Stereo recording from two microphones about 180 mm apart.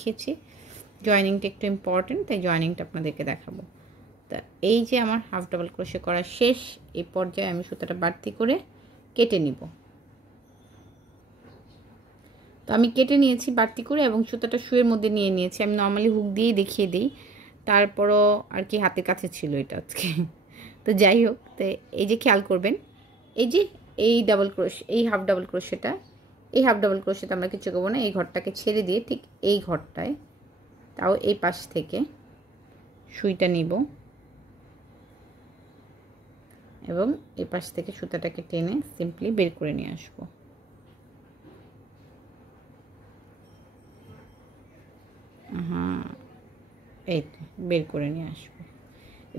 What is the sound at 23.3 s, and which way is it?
A woman's voice, 25° right (ahead or behind).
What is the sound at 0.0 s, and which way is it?
A woman's voice, 40° right (ahead or behind).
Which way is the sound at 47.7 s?
45° right (ahead or behind).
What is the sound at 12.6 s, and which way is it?
A woman's voice, 25° right (ahead or behind).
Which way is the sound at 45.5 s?
40° right (ahead or behind).